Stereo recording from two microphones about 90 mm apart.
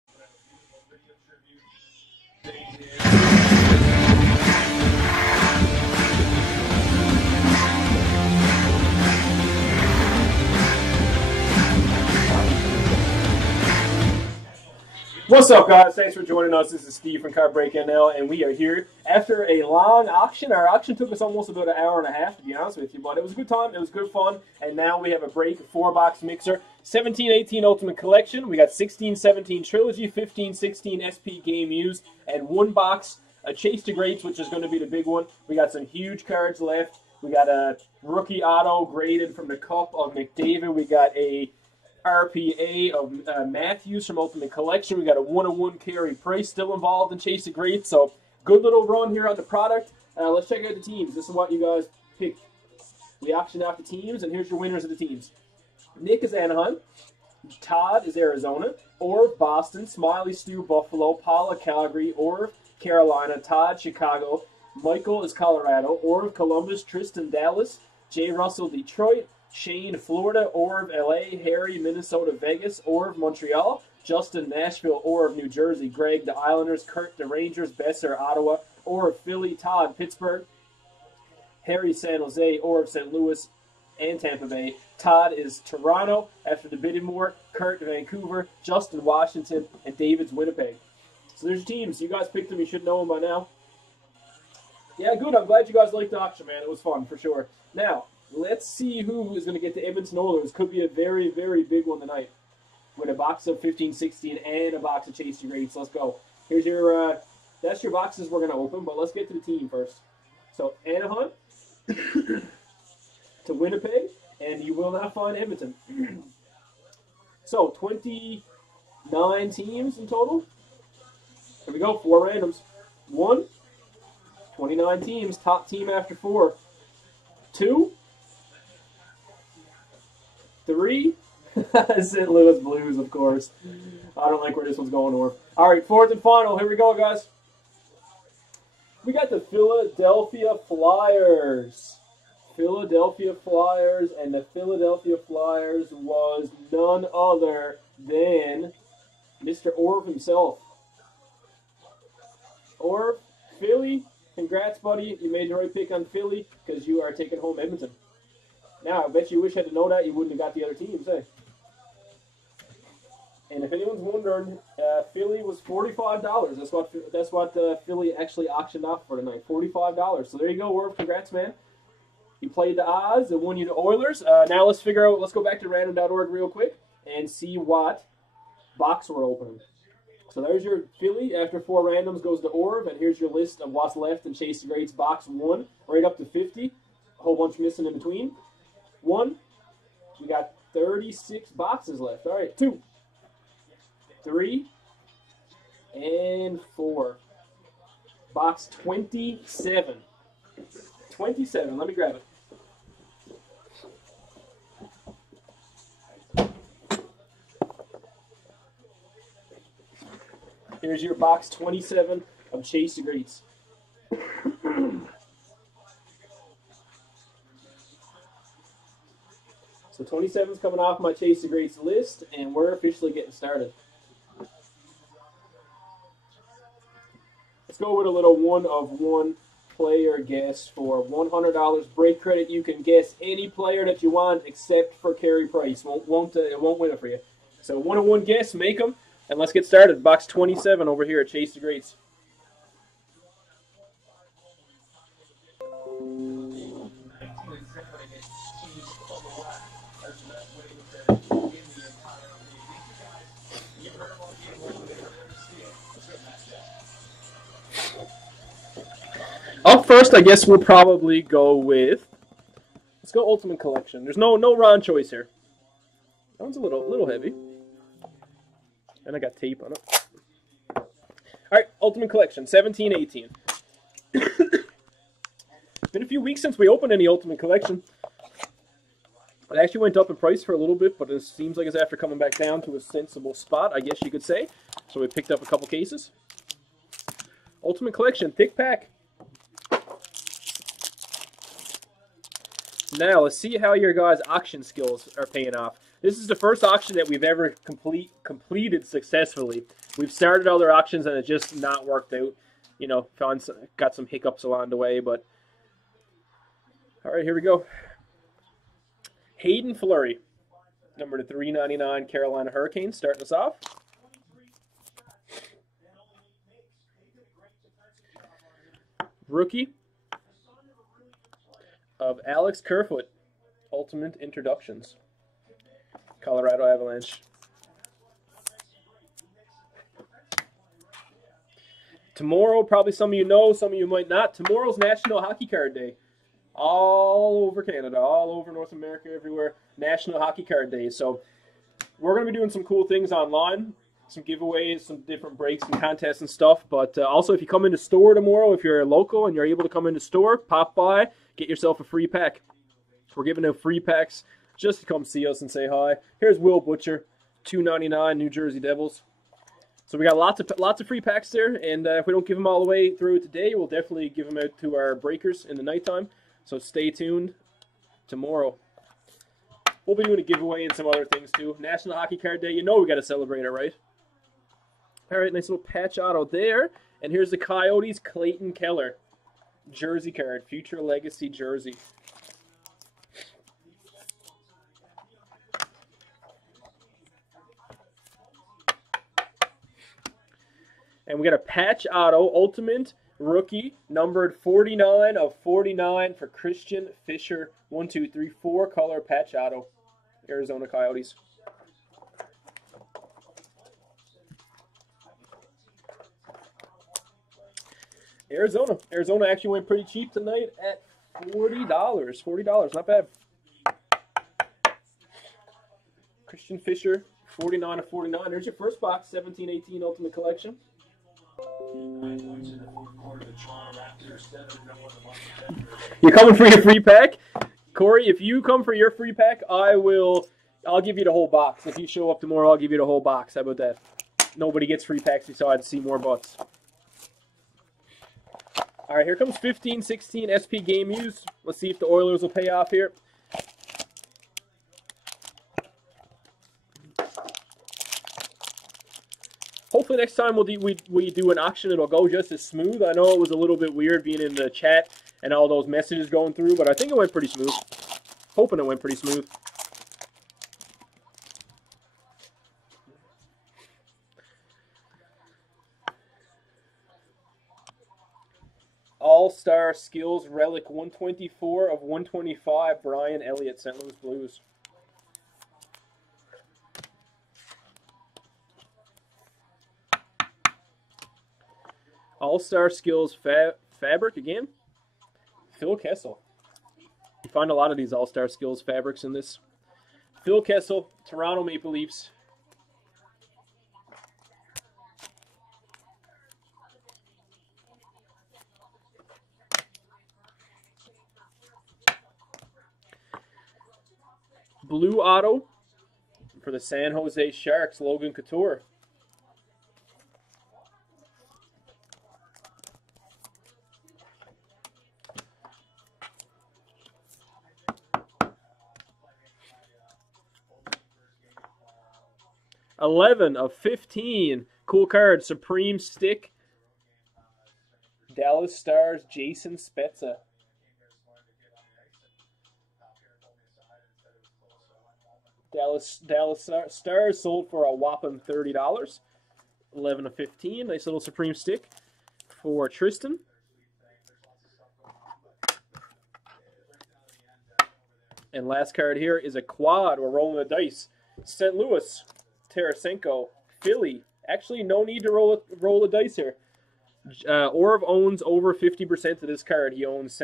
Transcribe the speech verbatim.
What's up, guys? Thanks for joining us. This is Steve from Car Break N L, and we are here after a long auction. Our auction took us almost about an hour and a half, to be honest with you, but it was a good time. It was good fun, and now we have a break four-box mixer. seventeen eighteen Ultimate Collection. We got sixteen seventeen Trilogy, fifteen sixteen S P Game Used, and one box, a Chase to Greats, which is going to be the big one. We got some huge cards left. We got a rookie auto graded from the Cup of McDavid. We got a R P A of uh, Matthews from Ultimate Collection. We got a one oh one Carey Price still involved in Chase to Greats. So good little run here on the product. Uh, let's check out the teams. This is what you guys picked. We auctioned off the teams, and here's your winners of the teams. Nick is Anaheim. Todd is Arizona. Orv, Boston. Smiley Stu, Buffalo. Paula, Calgary. Orv, Carolina. Todd, Chicago. Michael is Colorado. Orv, Columbus. Tristan, Dallas. J. Russell, Detroit. Shane, Florida. Orv, L A. Harry, Minnesota, Vegas. Orv, Montreal. Justin, Nashville. Orv, New Jersey. Greg, the Islanders. Kurt, the Rangers. Besser, Ottawa. Orv, Philly. Todd, Pittsburgh. Harry, San Jose. Orv, Saint Louis and Tampa Bay. Todd is Toronto after the bidding war. Kurt, Vancouver. Justin, Washington. And David's Winnipeg. So there's your teams. You guys picked them. You should know them by now. Yeah, good. I'm glad you guys liked the auction, man. It was fun, for sure. Now, let's see who is going to get the Edmonton Oilers. Could be a very, very big one tonight. With a box of fifteen sixteen and a box of Chase to Greats. Let's go. Here's your, uh, that's your boxes we're going to open, but let's get to the team first. So, Anaheim to Winnipeg, and you will not find Edmonton. So, twenty-nine teams in total. Here we go, four randoms. One, twenty-nine teams, top team after four. Two, three, Saint Louis Blues, of course. I don't like where this one's going over. All right, fourth and final. Here we go, guys. We got the Philadelphia Flyers. Philadelphia Flyers, and the Philadelphia Flyers was none other than Mister Orv himself. Orv, Philly, congrats, buddy. You made the right pick on Philly because you are taking home Edmonton. Now, I bet you wish I had to know that. You wouldn't have got the other teams, eh? And if anyone's wondering, uh, Philly was forty-five dollars. That's what that's what uh, Philly actually auctioned off for tonight, forty-five dollars. So there you go, Orv. Congrats, man. You played the odds and won you the Oilers. Uh, now let's figure out, let's go back to random dot org real quick and see what box we're opening. So there's your Philly. After four randoms goes to Orv, and here's your list of what's left in Chase to Greats box one, right up to fifty. A whole bunch missing in between. One, we got thirty-six boxes left. All right, two, three, and four. Box twenty-seven. twenty-seven. Let me grab it. Here's your box twenty-seven of Chase to Greats. So twenty-seven is coming off my Chase to Greats list, and we're officially getting started. Let's go with a little one of one player guess for one hundred dollars break credit. You can guess any player that you want except for Carey Price. Won't won't uh, it won't win it for you. So one of one guess, make them. And let's get started. Box twenty-seven over here at Chase to Greats. Up first, I guess we'll probably go with, let's go Ultimate Collection. There's no no Ron choice here. That one's a little little heavy. And I got tape on it. All right, Ultimate Collection, seventeen eighteen. Been a few weeks since we opened any Ultimate Collection. It actually went up in price for a little bit, but it seems like it's after coming back down to a sensible spot, I guess you could say. So we picked up a couple cases. Ultimate Collection, thick pack. Now, let's see how your guys' auction skills are paying off. This is the first auction that we've ever complete completed successfully. We've started other auctions and it's just not worked out. You know, found some, got some hiccups along the way, but... Alright, here we go. Hayden Fleury, number to three ninety-nine, Carolina Hurricanes, starting us off. Rookie of Alex Kerfoot, Ultimate Introductions, Colorado Avalanche. Tomorrow, probably some of you know, some of you might not, tomorrow's National Hockey Card Day. All over Canada, all over North America, everywhere, National Hockey Card Day. So we're going to be doing some cool things online, some giveaways, some different breaks and contests and stuff. But uh, also, if you come into store tomorrow, if you're local and you're able to come into store, pop by, get yourself a free pack. So we're giving out free packs just to come see us and say hi. Here's Will Butcher, two ninety-nine, New Jersey Devils. So we got lots of lots of free packs there, and uh, if we don't give them all away through today, we'll definitely give them out to our breakers in the nighttime. So stay tuned tomorrow. We'll be doing a giveaway and some other things too. National Hockey Card Day, you know we got to celebrate it, right? All right, nice little patch auto there. And here's the Coyotes, Clayton Keller. Jersey card, Future Legacy jersey. And we got a patch auto, Ultimate Rookie, numbered forty-nine of forty-nine for Christian Fisher. One, two, three, four color patch auto, Arizona Coyotes. Arizona. Arizona actually went pretty cheap tonight at forty dollars. forty dollars, not bad. Christian Fisher, forty-nine of forty-nine. There's your first box, seventeen eighteen Ultimate Collection. You're coming for your free pack? Corey, if you come for your free pack, I will, I'll give you the whole box. If you show up tomorrow, I'll give you the whole box. How about that? Nobody gets free packs besides Seymour Butts. All right, here comes fifteen sixteen S P Game Used. Let's see if the Oilers will pay off here. Hopefully next time we'll do, we, we do an auction, it'll go just as smooth. I know it was a little bit weird being in the chat and all those messages going through, but I think it went pretty smooth. Hoping it went pretty smooth. All-Star Skills Relic one twenty-four of one twenty-five, Brian Elliott, Saint Louis Blues. All-Star Skills fa Fabric again, Phil Kessel. You find a lot of these All-Star Skills Fabrics in this. Phil Kessel, Toronto Maple Leafs. Blue Auto for the San Jose Sharks, Logan Couture. eleven of fifteen. Cool card. Supreme Stick. Dallas Stars, Jason Spezza. Dallas Dallas Stars sold for a whopping thirty dollars. eleven of fifteen. Nice little Supreme Stick for Tristan. And last card here is a quad. We're rolling the dice. Saint Louis, Tarasenko, Philly. Actually, no need to roll a, roll a dice here. Uh, Orv owns over fifty percent of this card. He owns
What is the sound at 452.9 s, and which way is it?
Speech, 5° left (ahead or behind).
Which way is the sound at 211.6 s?
40° left (ahead or behind).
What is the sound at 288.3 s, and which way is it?
Speech, 25° left (ahead or behind).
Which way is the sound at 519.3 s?
5° left (ahead or behind).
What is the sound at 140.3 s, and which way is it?
A man's voice, 45° left (ahead or behind).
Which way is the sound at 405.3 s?
55° left (ahead or behind).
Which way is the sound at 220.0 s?
45° left (ahead or behind).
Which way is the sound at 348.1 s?
35° left (ahead or behind).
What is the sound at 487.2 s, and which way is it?
Speech, 5° right (ahead or behind).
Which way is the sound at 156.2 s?
60° left (ahead or behind).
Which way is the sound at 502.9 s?
5° left (ahead or behind).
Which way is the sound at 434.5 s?
15° left (ahead or behind).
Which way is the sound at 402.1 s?
50° left (ahead or behind).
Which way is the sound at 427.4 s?
10° right (ahead or behind).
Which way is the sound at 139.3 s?
45° left (ahead or behind).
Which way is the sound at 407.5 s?
5° left (ahead or behind).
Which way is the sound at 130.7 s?
50° left (ahead or behind).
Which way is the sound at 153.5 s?
50° left (ahead or behind).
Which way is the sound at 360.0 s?
Centre (ahead or behind).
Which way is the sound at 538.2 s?
Centre (ahead or behind).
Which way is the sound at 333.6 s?
10° left (ahead or behind).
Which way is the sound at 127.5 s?
50° left (ahead or behind).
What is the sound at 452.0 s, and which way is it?
Speech, 30° left (ahead or behind).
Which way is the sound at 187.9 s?
50° left (ahead or behind).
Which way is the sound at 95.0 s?
50° left (ahead or behind).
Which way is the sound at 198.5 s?
50° left (ahead or behind).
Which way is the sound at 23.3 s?
40° left (ahead or behind).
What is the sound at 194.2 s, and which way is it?
Speech, 55° left (ahead or behind).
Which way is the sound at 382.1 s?
25° left (ahead or behind).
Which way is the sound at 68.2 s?
45° left (ahead or behind).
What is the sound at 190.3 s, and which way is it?
Speech, 50° left (ahead or behind).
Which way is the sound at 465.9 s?
5° left (ahead or behind).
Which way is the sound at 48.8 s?
40° left (ahead or behind).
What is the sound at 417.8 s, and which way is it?
Speech, 35° left (ahead or behind).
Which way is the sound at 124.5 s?
50° left (ahead or behind).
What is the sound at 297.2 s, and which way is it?
Speech, 30° left (ahead or behind).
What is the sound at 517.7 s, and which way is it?
Knock, 10° right (ahead or behind).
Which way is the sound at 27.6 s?
20° left (ahead or behind).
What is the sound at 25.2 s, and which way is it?
Speech, 20° left (ahead or behind).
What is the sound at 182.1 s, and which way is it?
Speech, 55° left (ahead or behind).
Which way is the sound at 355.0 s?
30° left (ahead or behind).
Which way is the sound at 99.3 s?
45° left (ahead or behind).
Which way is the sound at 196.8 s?
35° left (ahead or behind).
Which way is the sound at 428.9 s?
20° left (ahead or behind).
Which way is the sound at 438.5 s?
5° right (ahead or behind).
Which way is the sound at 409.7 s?
35° left (ahead or behind).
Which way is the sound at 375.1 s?
15° left (ahead or behind).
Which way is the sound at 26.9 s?
10° left (ahead or behind).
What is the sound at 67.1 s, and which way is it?
Speech, 30° left (ahead or behind).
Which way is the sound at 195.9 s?
60° left (ahead or behind).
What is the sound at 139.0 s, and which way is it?
Speech, 65° left (ahead or behind).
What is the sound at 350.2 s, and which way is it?
Speech, centre (ahead or behind).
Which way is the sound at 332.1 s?
Centre (ahead or behind).